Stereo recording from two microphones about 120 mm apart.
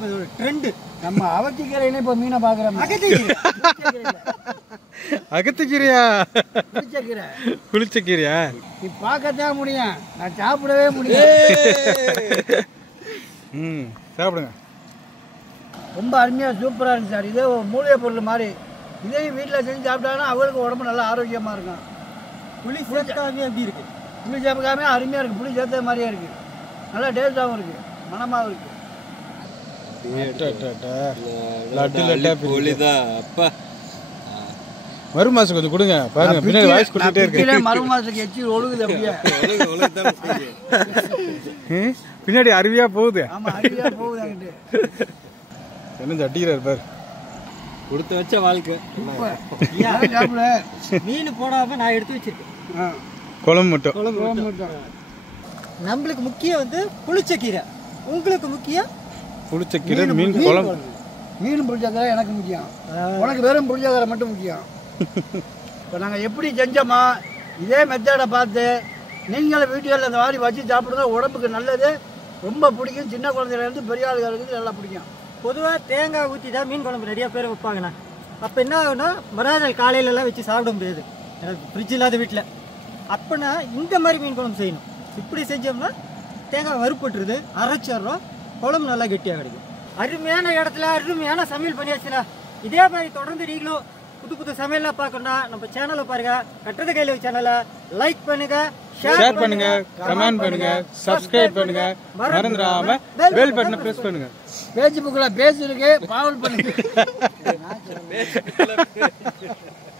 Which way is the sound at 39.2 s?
25° left (ahead or behind).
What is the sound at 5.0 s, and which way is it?
Speech, 10° right (ahead or behind).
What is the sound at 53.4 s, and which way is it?
Speech, 20° left (ahead or behind).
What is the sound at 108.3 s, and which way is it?
Speech, 10° right (ahead or behind).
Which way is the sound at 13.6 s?
5° left (ahead or behind).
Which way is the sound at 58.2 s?
20° left (ahead or behind).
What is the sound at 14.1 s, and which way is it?
Speech, 25° left (ahead or behind).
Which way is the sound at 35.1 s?
35° left (ahead or behind).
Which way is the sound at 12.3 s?
Centre (ahead or behind).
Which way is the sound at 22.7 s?
20° left (ahead or behind).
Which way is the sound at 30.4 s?
45° left (ahead or behind).